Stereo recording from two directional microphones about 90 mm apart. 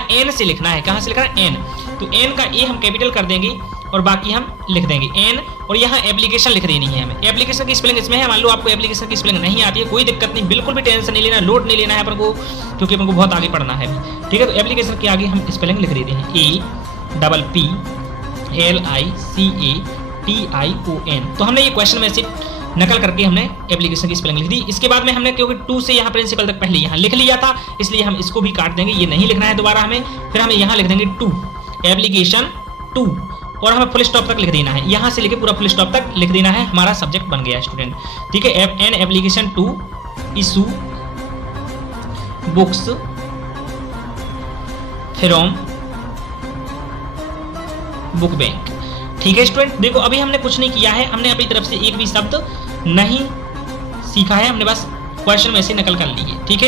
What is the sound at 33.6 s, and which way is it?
A man's voice, 90° right.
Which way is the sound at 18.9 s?
90° right.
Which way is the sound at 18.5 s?
75° right (ahead or behind).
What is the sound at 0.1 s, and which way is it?
Speech, 30° right (ahead or behind).